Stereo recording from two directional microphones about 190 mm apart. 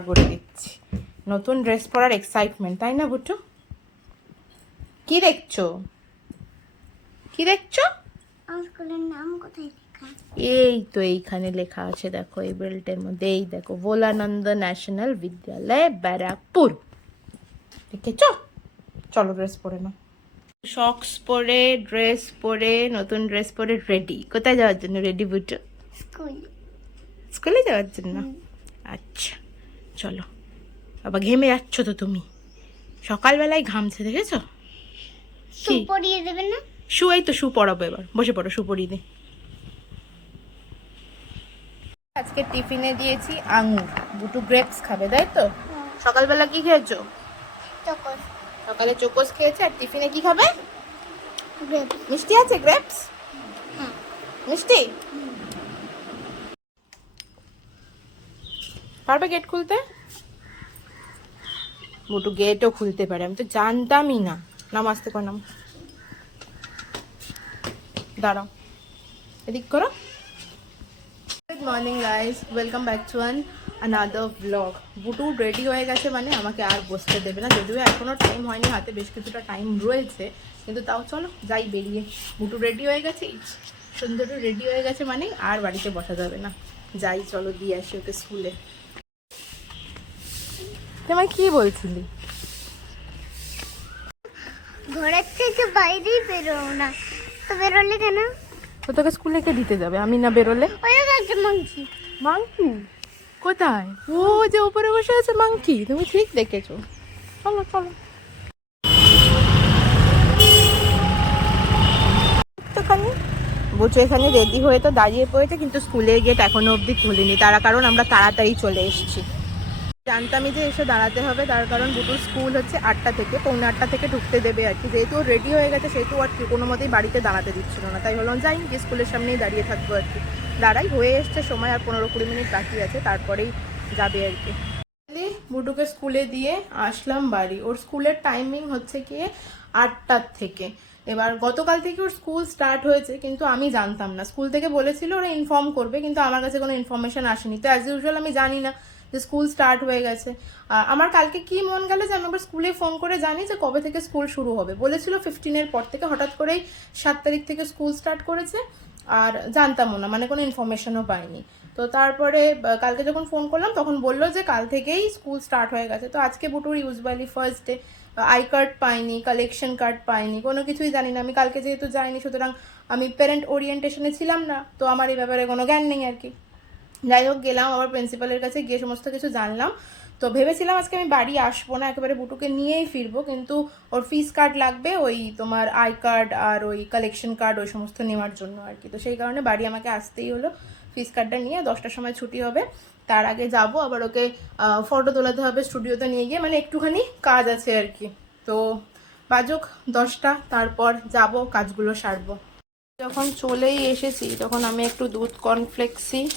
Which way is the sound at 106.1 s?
Centre (ahead or behind).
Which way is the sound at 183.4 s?
15° right (ahead or behind).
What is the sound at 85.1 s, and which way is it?
A woman's voice, 10° right (ahead or behind).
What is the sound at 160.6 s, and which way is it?
A woman's voice, 20° right (ahead or behind).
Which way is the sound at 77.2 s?
15° right (ahead or behind).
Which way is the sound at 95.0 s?
20° right (ahead or behind).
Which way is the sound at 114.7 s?
10° right (ahead or behind).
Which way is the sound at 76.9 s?
20° right (ahead or behind).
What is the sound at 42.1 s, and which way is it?
Speech, 10° right (ahead or behind).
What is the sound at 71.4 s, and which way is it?
A woman's voice, 15° right (ahead or behind).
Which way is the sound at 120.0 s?
15° right (ahead or behind).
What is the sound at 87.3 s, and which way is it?
A woman's voice, 15° right (ahead or behind).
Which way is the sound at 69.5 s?
5° right (ahead or behind).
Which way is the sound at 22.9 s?
10° right (ahead or behind).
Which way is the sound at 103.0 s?
10° right (ahead or behind).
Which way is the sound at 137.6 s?
15° right (ahead or behind).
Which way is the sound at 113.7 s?
15° right (ahead or behind).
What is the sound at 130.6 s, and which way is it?
Speech, 15° right (ahead or behind).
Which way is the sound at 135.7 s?
10° right (ahead or behind).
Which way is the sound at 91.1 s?
15° right (ahead or behind).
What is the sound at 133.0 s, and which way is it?
Speech, 15° right (ahead or behind).